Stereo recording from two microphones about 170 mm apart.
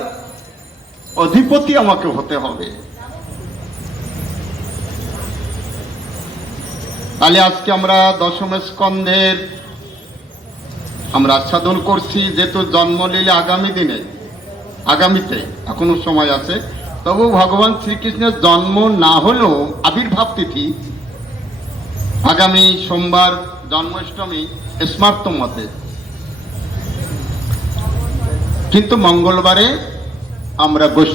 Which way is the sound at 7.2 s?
Centre (ahead or behind).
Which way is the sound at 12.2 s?
30° right (ahead or behind).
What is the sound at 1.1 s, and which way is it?
A man's voice, centre (ahead or behind).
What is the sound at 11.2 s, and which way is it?
A man's voice, centre (ahead or behind).